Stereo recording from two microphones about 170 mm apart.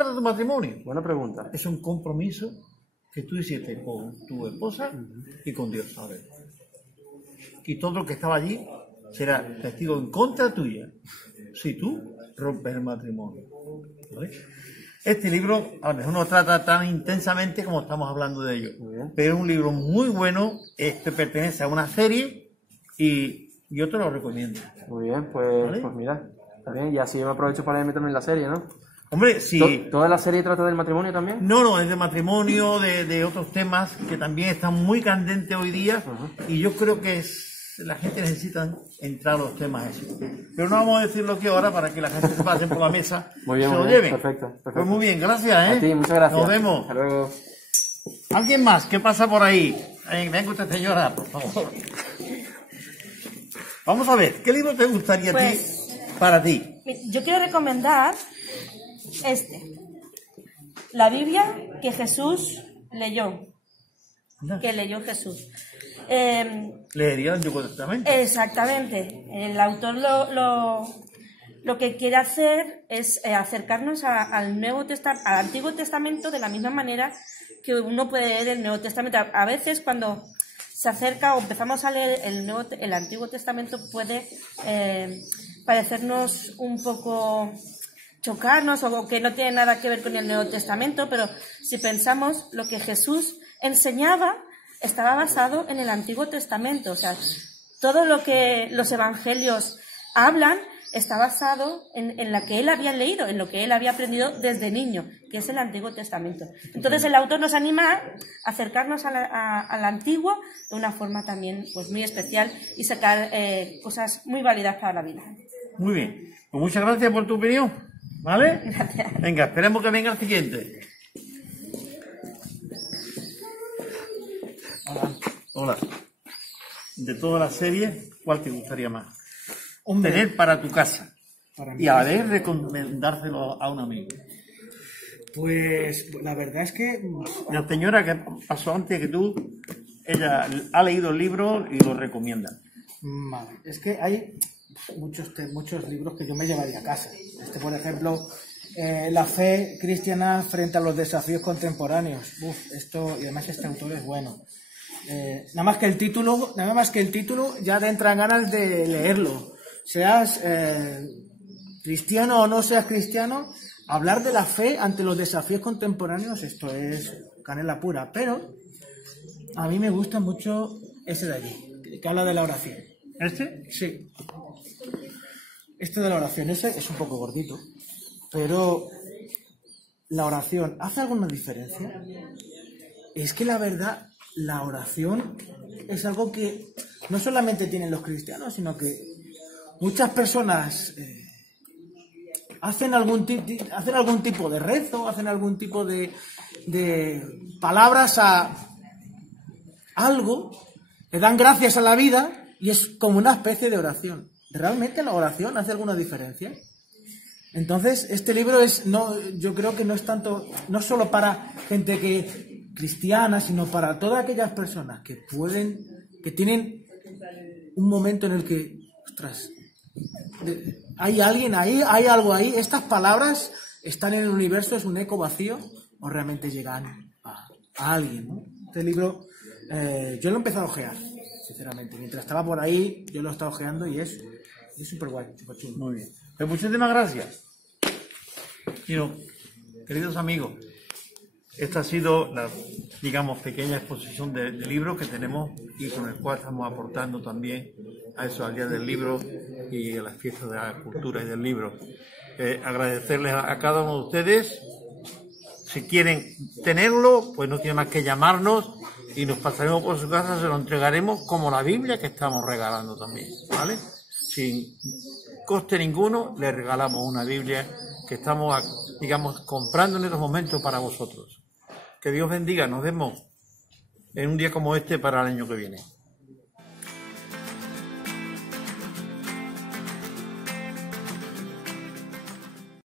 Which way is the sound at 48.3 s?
25° left (ahead or behind).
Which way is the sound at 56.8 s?
20° right (ahead or behind).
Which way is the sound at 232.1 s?
20° right (ahead or behind).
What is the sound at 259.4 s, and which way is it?
Speech, centre (ahead or behind).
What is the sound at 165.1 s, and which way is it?
Speech, 25° right (ahead or behind).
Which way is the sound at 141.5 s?
10° left (ahead or behind).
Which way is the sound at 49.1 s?
Centre (ahead or behind).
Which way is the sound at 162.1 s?
20° right (ahead or behind).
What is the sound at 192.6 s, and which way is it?
A man's voice, 25° right (ahead or behind).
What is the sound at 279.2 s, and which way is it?
Music, centre (ahead or behind).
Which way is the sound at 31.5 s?
25° left (ahead or behind).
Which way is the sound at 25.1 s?
25° right (ahead or behind).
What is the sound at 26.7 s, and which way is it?
Speech, 25° right (ahead or behind).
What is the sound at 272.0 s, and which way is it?
Speech, 5° right (ahead or behind).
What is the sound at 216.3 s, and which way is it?
A woman's voice, 30° right (ahead or behind).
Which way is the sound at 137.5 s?
Centre (ahead or behind).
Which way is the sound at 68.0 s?
20° right (ahead or behind).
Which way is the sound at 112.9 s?
25° right (ahead or behind).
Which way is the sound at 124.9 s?
10° right (ahead or behind).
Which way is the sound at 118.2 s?
10° left (ahead or behind).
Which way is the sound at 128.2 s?
5° left (ahead or behind).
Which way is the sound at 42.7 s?
25° left (ahead or behind).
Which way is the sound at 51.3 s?
Centre (ahead or behind).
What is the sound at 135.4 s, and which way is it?
Speech, 70° right (ahead or behind).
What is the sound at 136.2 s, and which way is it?
A man's voice, 55° right (ahead or behind).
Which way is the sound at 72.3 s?
25° right (ahead or behind).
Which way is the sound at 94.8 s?
25° right (ahead or behind).